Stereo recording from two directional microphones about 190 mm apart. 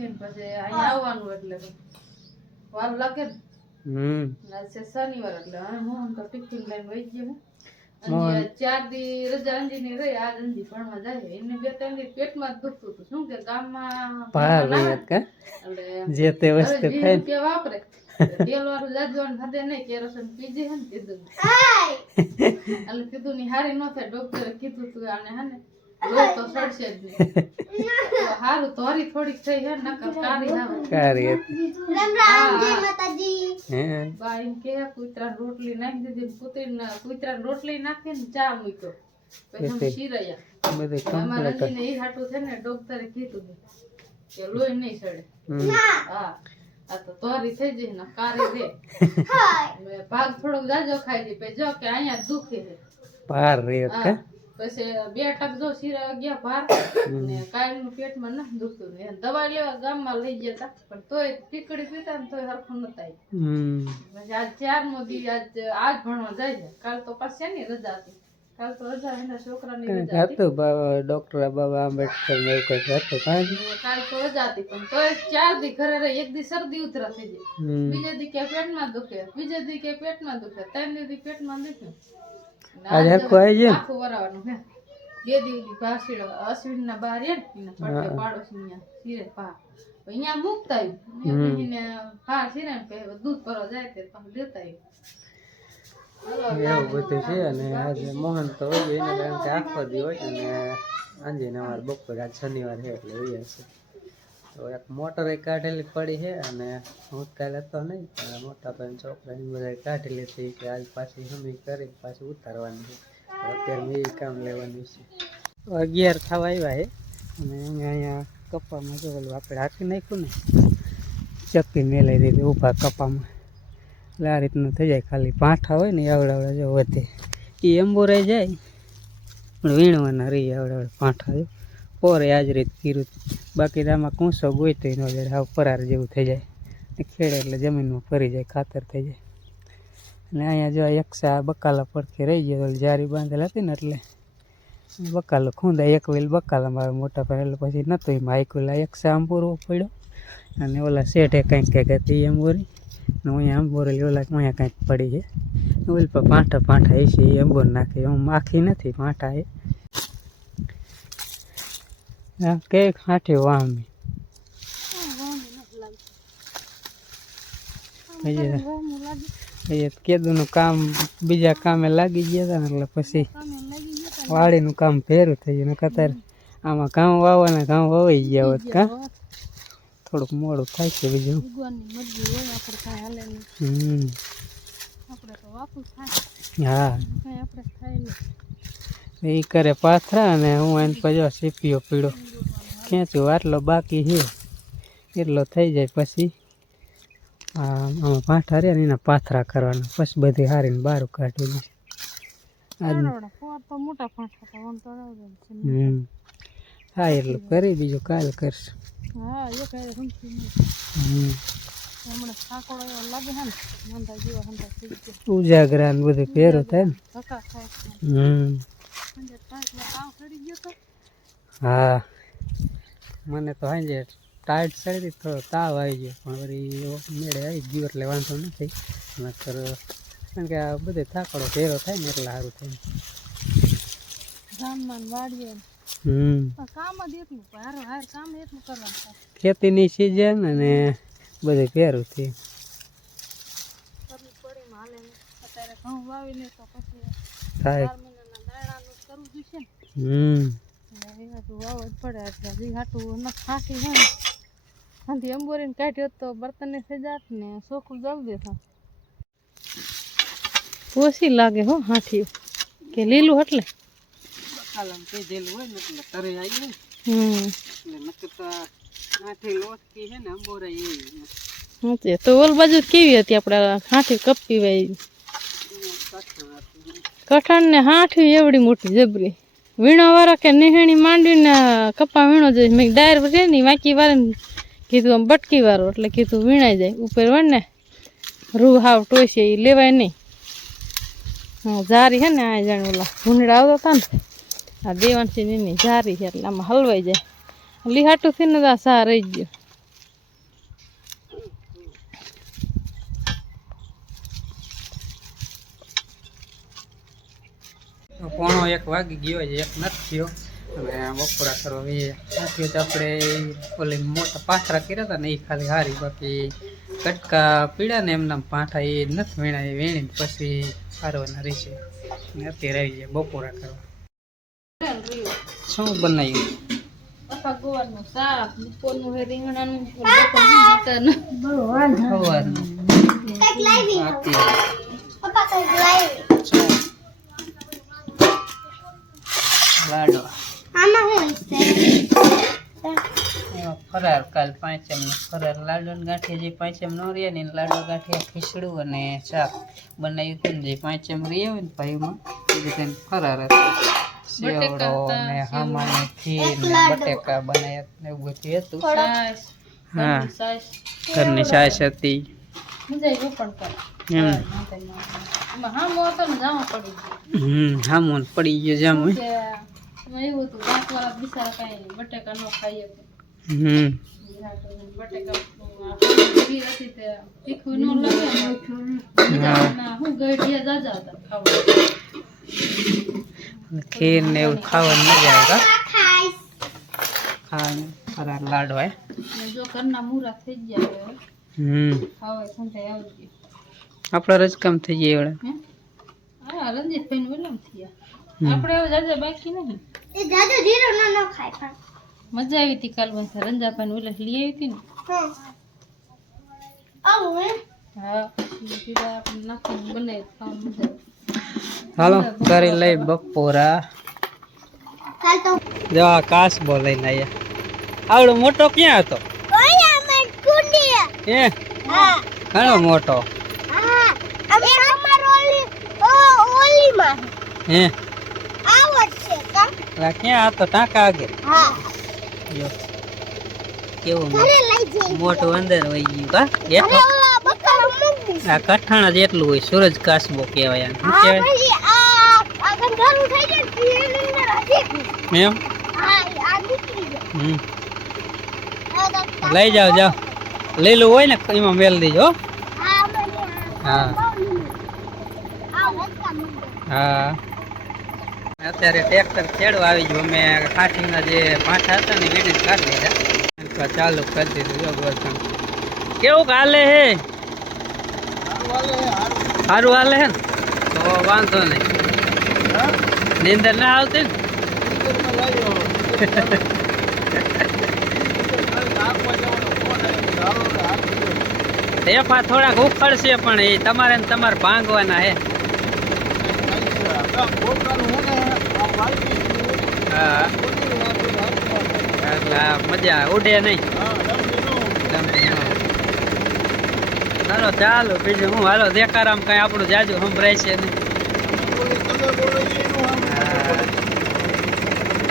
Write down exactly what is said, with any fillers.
પછી અહીંયા આવવાનું એટલે વાર લાગે ને. હમ આજે શનિવાર એટલે અને મોહન તો ટિફિન લઈને વહી ગયો અને ચાર દી રજા અંજીની રહી. આજ અંજી ભણવા જાય એને બે ત્રણ દી પેટમાં જ દુખતું હતું. શું કે ગામમાં ભાર લેત કે એટલે જે તે વસ્તુ ખાય કે વાપરે તેલ વાળું જાજવાન ખાધે નહીં કેરોસીન પીજે હે ને કીધું એટલે કીધું ની હારી ન થાય. ડોક્ટરે કીધું તું આને હે ને લોહી તો સડશે જ નહીં. હારું તો હરી થોડીક થઈ હે નકર કારી આવે કારી. રામ રામ જય માતાજી. હે બાઈ કે કૂતરા રોટલી નાખી દીધી. કૂતરીને કૂતરા રોટલી નાખીને ચા મૂક્યો પછી શીરાયા બધે કમ્પ્લીટ. ને ઈ હાટું છે ને ડોક્ટરે કીધું કે લોહી નહીં સડે. હા આ તો તોરી થઈ જઈ ને કારી દે. મે ભાગ થોડોક જાજો ખાઈ દી પછી જો કે અહીંયા દુખે છે ભાર રેત કે પછી બે ટક જો શીરા ગયા ભાર ને કાયનું પેટમાં ન દુખતું ને દવા લેવા ગામમાં લઈ ગયા તા પણ તોય ટીકડી પીતા ને તોય હરખું નતા આવી. હમ પછી આજ ચાર નો દી આજ આજ ભણવા જાય છે. કાલ તો પાછી ની રજા હતી. કાલ તો રજા એના છોકરાની રજા હતી. હતું બાબા ડોક્ટર બાબા આંબેડકર ને એવું કઈ હતું કાંઈ. કાલ તો રજા હતી પણ તોય ચાર દી ઘરે રહી. એક દી શરદી ઉતરા થઈ ગઈ, બીજે દી કે પેટમાં દુખે, બીજે દી કે પેટમાં દુખે, ત્રણ દી પેટમાં દુખે. આજ હરખું આવી જાય આખું વરાવાનું હે. બે દી ભાસીડ અશ્વિન ના બાર હે ને પડકે પાડોશી ને સિરે પા અહીંયા મુકતા આવ્યું ને પા સિરે ને દૂધ ભરવા જાય તે પણ દેતા આવ્યું. એવું બધું છે. અને આજે મોહન તો હોય એને કારણ કે આખો દી હોય અને આજે અમારે બપોર આજ શનિવાર છે એટલે હોય છે. તો એક મોટર એ કાઢેલી પડી છે અને હું કાલે હતો નહીં પણ મોટા ભાઈ છોકરાની બધા કાઢેલી હતી કે આજ પાછી હમી કરી પાછી ઉતારવાની છે. અત્યારે મેં કામ લેવાનું છે. અગિયાર થવા આવ્યા છે અને અહીંયા કપામાં જો ઓલું આપણે હાથી નાખ્યું ને ચક્કી મેલાઈ દીધી ઊભા કપામાં એટલે આ રીતનું થઈ જાય. ખાલી પાંઠા હોય ને આવડાવડા જો વધે એ એમ્બોરાઈ જાય પણ વીણવાના રહી આવડાવડા પાંઠા જો પોરે આ જ રીત કીરું. બાકી આમાં કૂંસો ગોઈતો ન જાય હાવ પરાર જેવું થઈ જાય ખેડે એટલે જમીનમાં ફરી જાય ખાતર થઈ જાય. અને અહીંયા જો એકસા બકાલા પડખે રહી ગયા જારી બાંધેલ હતી ને એટલે બકાલો ખૂંદા એક વેલ બકાલા મારા મોટા પર એટલે પછી નહોતું એમાં આઈકુલા એકસા આંબોરવો પડ્યો અને ઓલા શેઠે કંઈક કંઈક હતી આંબોરી ને અહીંયા આંબોરેલી ઓલા અહીંયા કંઈક પડી છે ઓલ પર પાંઠા પાંઠા એ છે એ આંબોર નાખે. આમ આખી નથી પાંઠા એ કેક હાથે વામી કેદુનું કામ બીજા કામે લાગી ગયા હતા ને એટલે પછી વાડીનું કામ ફેરું થઈ ગયું. કતાર આમાં ઘઉં વાવવાના ઘઉં વાવાઈ ગયા હોત કા થોડુંક મોડું થાય છે બીજું. હમ હા એ કરે પાથરા અને હું એને પછી સીપીઓ પીળો ખેંચું આટલો બાકી છે એટલો થઈ જાય પછી આમાં પાઠા રહ્યા ને એના પાથરા કરવાના પછી બધી હારીને બહાર કાઢી દે. હમ હા એટલું કરી બીજું કાલ કરશું. ઉજાગરા ને બધું પહેરો થાય ને. હમ હા મને તો હાજે ટાઈટ ચડી થોડો તાવ આવી ગયો પણ વળી મેળે આવી ગયો એટલે વાંધો નથી. નકર કારણ કે આ બધે થાકડો ભેરો થાય ને એટલે સારું થાય. હમ ખેતીની સિઝન અને બધે ભેરું થયું. થાય હમ અંબોરીને કાઢ્યો તો બર્તન ને સજાત ને ચોખ્ખું જલ્દી થાય. ઓછી લાગે હો હાથી કે લીલું એટલે બકાલામ કે દેલું હોય ને એટલે તરે આવી ને હમ એટલે નકતા હાથી લોટકી છે ને અંબોરાઈ એવી હા તે તો ઓલ બાજુ કેવી હતી આપણે હાથી કપી વાઈ કઠણ ને હાથી એવડી મોટી જબરી વીણા વાળા કે નિહેણી માંડીને કપા વીણો જાય મેં ડાયર છે ને વાંકી વાળે કીધું આમ બટકી વાળો એટલે કીધું વીણાઈ જાય ઉપર વળ ને રૂ હાવ ટોય છે એ લેવાય નહીં હા જારી છે ને આ જાણે ઓલા ભૂંડા આવતા હતા ને આ દેવાંશી ની જારી છે એટલે આમાં હલવાઈ જાય લીહાટું થી ને આ સા રહી ગયો પોણો એક વાગી ગયો છે એક નથી થયો અને બપોરા કરવા સાચી તો આપણે ઓલી મોટા પાથરા કર્યા હતા ને એ ખાલી હારી બાકી કટકા પીડા ને એમના પાઠા એ નથી વીણા એ વીણીને પછી હારવાના રહેશે ને અત્યારે આવી જાય બપોરા કરવા શું બનાવ્યું ગોવાનું શાક બપોરનું હે રીંગણાનું સવારનું લાડો આમાં હું છે એમાં ફરાર કાલ પાંચમ નો ફરાર લાડો ને ગાંઠિયા જે પાંચમ નો રહ્યા ને લાડો ગાંઠિયા ખીચડું અને શાક બનાવ્યું હતું ને જે પાંચમ રહ્યા હોય ને ભાઈમાં એ રીતે ફરાર હતું સેવડો ને હામા ને ખીર ને બટેકા બનાવ્યા ને એવું બધું હતું હા ઘરની છાશ હતી હમ હામો પડી ગયો જામ એવું હતું દાંત વાળા બિચારા કઈ બટેકા ન ખાઈ હમ બટેકા ખીર હતી તે તીખું ન લાગે ના હું ગઢિયા જાજા હતા ખાવા ખીર ને એવું ખાવાનું મજા આવે ખાવાનું ફરાર લાડવા જો ઘરના મૂરા થઈ ગયા હમ ખાવા સંતાઈ આવજે આપડા રજકામ થઈ ગયા એવડા હા રંજીત ભાઈ વેલમ થયા આપણે હવે જાજા બાકી નહીં એ જાજો જીરો ન ન ખાય પણ મજા આવી હતી કાલ બસ રંજાભાઈ ઓલે લઈ આવી હતી ને હા આવું હે હા સીધા આપણે નાખીને બનાવી ખાવા મજા હાલો કરી લઈ બપોરા કાલ તો જો આ કાસ બોલાઈને આયા આવડો મોટો ક્યાં હતો ઓય અમાર કુંડી હે હા ઘણો મોટો હા અમે અમાર ઓલી ઓ ઓલી માં હે આવત છે કા લા ક્યાં હતો ટાંકા આગળ હા જો કેવું મોટું અંદર વઈ ગયું કા આ કઠાણા જેટલું હોય સૂરજ કાસબો કહેવાય આને કહેવાય આ આ ગંધારું થઈ જાય ને અંદર હજી એમ હા આ નીકળી જાય હમ લઈ જાઓ જાઓ લીલું હોય ને એમાં મેલ દેજો હા હા અત્યારે ટ્રેક્ટર ખેડવા આવી ગયું અમે કાઠીના જે પાઠા હતા ને વીડી કાઢી લીધા ચાલુ કરી દીધું કેવું હાલે હે સારું હાલે હે ને તો વાંધો નહીં નીંદર ના આવતી ને એફા થોડાક ઉખડશે પણ એ તમારે ને તમારે ભાંગવાના હે હા એટલે મજા ઉડે નહીં ચાલો ચાલો બીજું હું હાલો દેખારામ કઈ આપણું જાજુ સંભળાય છે નહીં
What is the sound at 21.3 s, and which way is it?
Speech, 15° left (ahead or behind).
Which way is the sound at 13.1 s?
15° right (ahead or behind).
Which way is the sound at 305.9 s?
10° left (ahead or behind).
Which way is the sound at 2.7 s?
20° right (ahead or behind).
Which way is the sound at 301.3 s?
15° right (ahead or behind).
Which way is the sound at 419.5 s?
10° left (ahead or behind).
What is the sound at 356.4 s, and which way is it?
A child's voice, 25° right (ahead or behind).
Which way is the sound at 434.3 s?
50° right (ahead or behind).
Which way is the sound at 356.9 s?
10° right (ahead or behind).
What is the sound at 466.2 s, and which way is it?
Speech, 5° right (ahead or behind).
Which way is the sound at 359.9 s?
Centre (ahead or behind).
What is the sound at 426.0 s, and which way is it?
Vehicle, 5° right (ahead or behind).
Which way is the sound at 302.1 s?
10° right (ahead or behind).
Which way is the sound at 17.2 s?
10° right (ahead or behind).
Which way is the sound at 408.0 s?
40° left (ahead or behind).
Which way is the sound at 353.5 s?
25° right (ahead or behind).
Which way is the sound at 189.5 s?
5° left (ahead or behind).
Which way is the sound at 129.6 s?
Centre (ahead or behind).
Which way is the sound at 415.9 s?
5° right (ahead or behind).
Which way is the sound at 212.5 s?
20° right (ahead or behind).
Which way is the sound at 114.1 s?
10° right (ahead or behind).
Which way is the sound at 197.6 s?
25° left (ahead or behind).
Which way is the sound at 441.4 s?
15° right (ahead or behind).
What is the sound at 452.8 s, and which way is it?
Vehicle, 5° right (ahead or behind).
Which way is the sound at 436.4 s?
Centre (ahead or behind).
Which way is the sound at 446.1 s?
5° right (ahead or behind).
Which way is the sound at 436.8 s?
15° right (ahead or behind).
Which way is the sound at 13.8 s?
15° left (ahead or behind).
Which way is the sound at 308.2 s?
5° right (ahead or behind).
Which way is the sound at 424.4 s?
10° left (ahead or behind).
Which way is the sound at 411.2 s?
Centre (ahead or behind).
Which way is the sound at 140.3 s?
15° left (ahead or behind).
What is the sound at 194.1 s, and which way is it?
Speech, 35° left (ahead or behind).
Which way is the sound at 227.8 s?
15° right (ahead or behind).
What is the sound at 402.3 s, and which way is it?
A woman's voice, 30° left (ahead or behind).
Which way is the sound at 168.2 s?
Centre (ahead or behind).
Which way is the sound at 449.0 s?
20° left (ahead or behind).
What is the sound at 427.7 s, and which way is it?
Speech, centre (ahead or behind).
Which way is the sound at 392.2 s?
30° left (ahead or behind).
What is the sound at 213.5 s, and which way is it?
Speech, centre (ahead or behind).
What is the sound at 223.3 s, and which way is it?
Speech, 15° right (ahead or behind).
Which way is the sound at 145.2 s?
15° left (ahead or behind).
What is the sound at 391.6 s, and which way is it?
Speech, 10° left (ahead or behind).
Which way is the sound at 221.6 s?
15° left (ahead or behind).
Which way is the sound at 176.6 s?
5° left (ahead or behind).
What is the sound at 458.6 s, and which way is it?
Speech, 5° left (ahead or behind).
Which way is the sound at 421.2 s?
5° right (ahead or behind).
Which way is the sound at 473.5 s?
Centre (ahead or behind).